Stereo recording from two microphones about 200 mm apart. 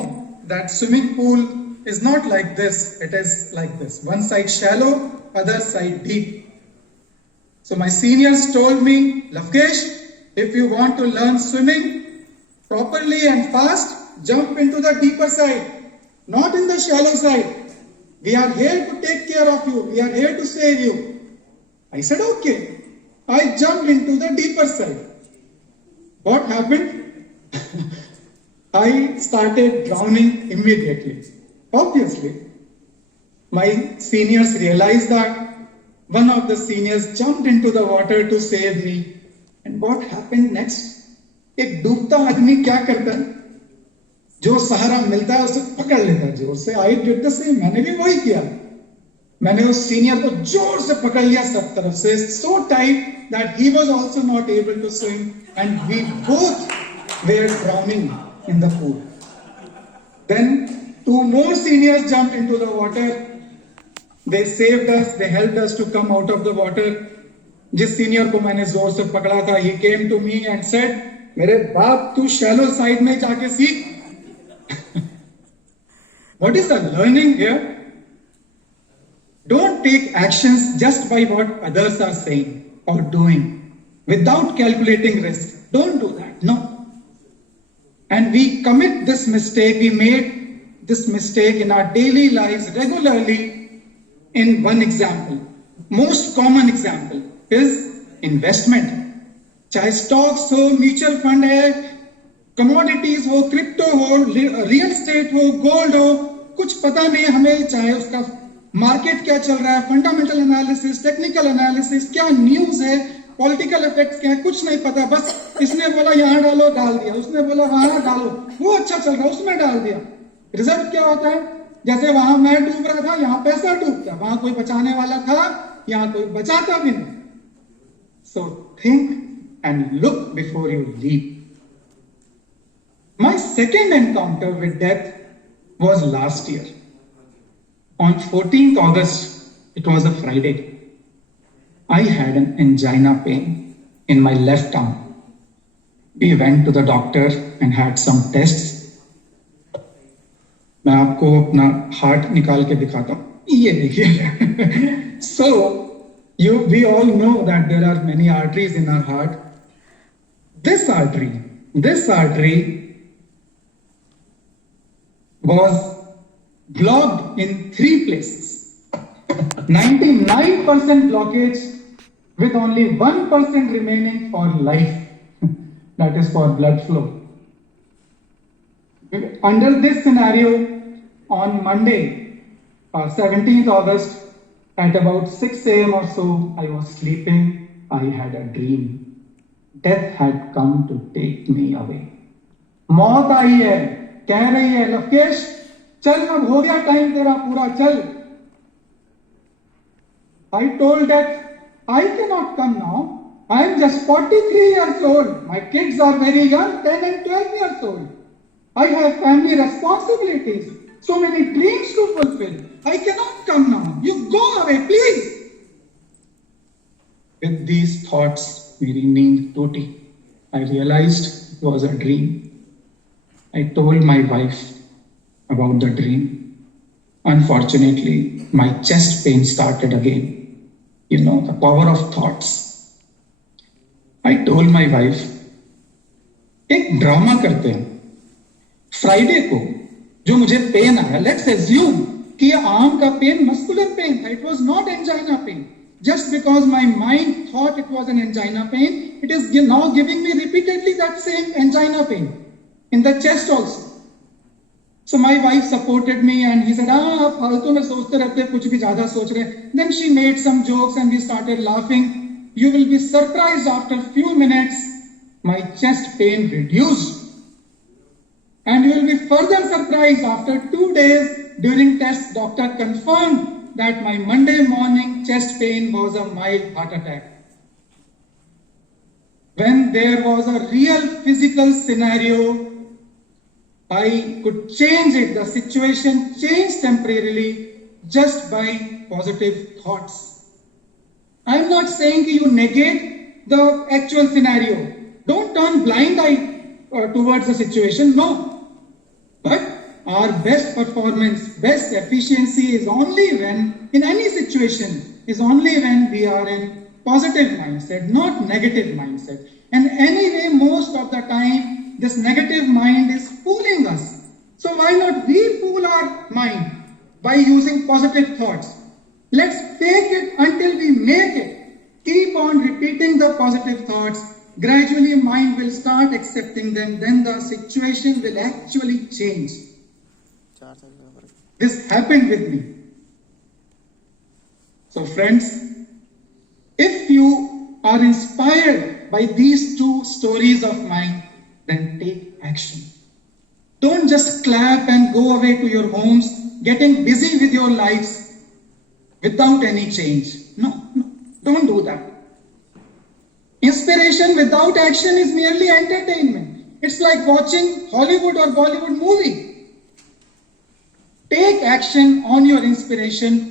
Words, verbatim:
that swimming pool is not like this, it is like this. One side shallow, other side deep. So my seniors told me, Lavkesh, if you want to learn swimming properly and fast, jump into the deeper side, not in the shallow side. We are here to take care of you. We are here to save you. I said, okay. I jumped into the deeper side. What happened? I started drowning immediately. Obviously, my seniors realized that. One of the seniors jumped into the water to save me. And what happened next? एक डूबता आदमी क्या करता है? जो सहारा मिलता है उसे पकड़ लेता है जोर से. I did the same. मैंने भी वही किया. मैंने उस सीनियर को जोर से पकड़ लिया सब तरफ से, so tight that he was also not able to swim, and we both were drowning in the pool. Then two more seniors jumped into the water. They saved us. They helped us to come out of the water. जिस senior को मैंने जोर से पकड़ा था, he came to me and said, मेरे बाप तू shallow side में जाके सीख. What is the learning here? Don't take actions just by what others are saying or doing without calculating risk. Don't do that. No. And we commit this mistake. We made this mistake in our daily lives regularly. In one example, most common example is investment. चाहे stocks हो, mutual fund है, commodities हो, crypto हो, real estate हो, gold हो, कुछ पता नहीं हमें, चाहे उसका मार्केट क्या चल रहा है, फंडामेंटल एनालिसिस, टेक्निकल एनालिसिस, क्या न्यूज है, पॉलिटिकल इफेक्ट्स क्या है, कुछ नहीं पता. बस इसने बोला यहाँ डालो, डाल दिया. उसने बोला वहां डालो, वो अच्छा चल रहा है, उसमें डाल दिया. रिजल्ट क्या होता है? जैसे वहां मैं डूब रहा था, यहाँ पैसा डूबता. वहां कोई बचाने वाला था, यहाँ कोई बचाता भी नहीं. So think and look before you leap. My second encounter with death was last year. On fourteenth August, it was a Friday. I had an angina pain in my left arm. We went to the doctor and had some tests. मैं आपको अपना heart निकाल के दिखाता हूँ. ये देखिए. So, you, we all know that there are many arteries in our heart. This artery, this artery was blocked in three places. ninety-nine percent blockage with only one percent remaining for life. That is for blood flow. Under this scenario, on Monday, uh, seventeenth August, at about six a m or so, I was sleeping. I had a dream. Death had come to take me away. मौत आई है, कह रही है, लवकेश चल अब हो गया time तेरा पूरा, चल. I told that I cannot come now. I am just forty-three years old. My kids are very young, ten and twelve years old. I have family responsibilities, so many dreams to fulfill. I cannot come now. You go away, please. With these thoughts, मेरी नींद टूटी. I realized it was a dream. I told my wife about the dream. Unfortunately, my chest pain started again. You know, the power of thoughts. I told my wife, एक drama करते हैं. Friday को जो मुझे pen आया, let's assume कि ये arm का पेन मस्कुलर पेन था. It was not angina pen. Just because my mind thought it was an angina pain, it is now giving me repeatedly that same angina pain in the chest also. So my wife supported me and he said, ah, आप फालतू में सोचते रहते, कुछ भी ज़्यादा सोच रहे. Then she made some jokes and we started laughing. You will be surprised, after few minutes, my chest pain reduced. And you will be further surprised, after two days during tests, doctor confirmed that my Monday morning chest pain was a mild heart attack. When there was a real physical scenario, I could change it. The situation changed temporarily just by positive thoughts. I am not saying you negate the actual scenario. Don't turn blind eye uh, towards the situation. No. But our best performance, best efficiency is only when, in any situation, is only when we are in positive mindset, not negative mindset. And anyway, most of the time, this negative mind is fooling us. So why not we fool our mind by using positive thoughts? Let's fake it until we make it. Keep on repeating the positive thoughts. Gradually, mind will start accepting them. Then the situation will actually change. This happened with me. So friends, if you are inspired by these two stories of mine, then take action. Don't just clap and go away to your homes, getting busy with your lives without any change. No, no, don't do that. Inspiration without action is merely entertainment. It's like watching Hollywood or Bollywood movie. Take action on your inspiration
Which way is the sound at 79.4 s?
40° right (ahead or behind).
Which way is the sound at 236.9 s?
30° right (ahead or behind).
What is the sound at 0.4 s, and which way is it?
A man's voice, 55° right (ahead or behind).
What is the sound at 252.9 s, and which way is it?
A woman's voice, 30° right (ahead or behind).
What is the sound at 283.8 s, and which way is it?
A man's voice, 30° right (ahead or behind).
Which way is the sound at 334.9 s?
35° right (ahead or behind).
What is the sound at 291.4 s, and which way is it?
A man's voice, 30° right (ahead or behind).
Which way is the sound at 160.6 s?
35° right (ahead or behind).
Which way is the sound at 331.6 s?
40° right (ahead or behind).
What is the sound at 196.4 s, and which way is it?
Speech, 10° right (ahead or behind).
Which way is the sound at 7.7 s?
55° right (ahead or behind).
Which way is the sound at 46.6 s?
35° right (ahead or behind).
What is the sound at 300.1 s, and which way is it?
A man's voice, 35° right (ahead or behind).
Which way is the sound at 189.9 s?
35° right (ahead or behind).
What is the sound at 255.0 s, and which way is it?
A man's voice, 30° right (ahead or behind).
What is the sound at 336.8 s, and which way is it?
A woman's voice, 35° right (ahead or behind).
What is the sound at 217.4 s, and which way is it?
A man's voice, 35° right (ahead or behind).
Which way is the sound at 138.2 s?
35° right (ahead or behind).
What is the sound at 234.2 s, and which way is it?
A man's voice, 35° right (ahead or behind).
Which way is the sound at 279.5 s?
30° right (ahead or behind).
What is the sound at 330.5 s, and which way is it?
Speech, 20° left (ahead or behind).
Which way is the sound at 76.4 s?
40° right (ahead or behind).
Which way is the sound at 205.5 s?
10° right (ahead or behind).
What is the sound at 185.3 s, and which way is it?
Speech, 15° right (ahead or behind).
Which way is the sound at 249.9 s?
30° right (ahead or behind).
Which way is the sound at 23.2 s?
40° right (ahead or behind).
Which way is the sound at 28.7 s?
35° right (ahead or behind).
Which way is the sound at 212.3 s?
35° right (ahead or behind).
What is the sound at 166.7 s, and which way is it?
A man's voice, 30° right (ahead or behind).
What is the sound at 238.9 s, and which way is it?
A man's voice, 30° right (ahead or behind).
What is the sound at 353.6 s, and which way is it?
A woman's voice, 30° right (ahead or behind).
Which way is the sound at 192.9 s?
15° right (ahead or behind).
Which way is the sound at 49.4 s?
35° right (ahead or behind).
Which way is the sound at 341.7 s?
35° right (ahead or behind).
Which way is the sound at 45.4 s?
35° right (ahead or behind).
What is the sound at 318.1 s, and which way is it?
A man's voice, 45° right (ahead or behind).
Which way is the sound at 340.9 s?
30° right (ahead or behind).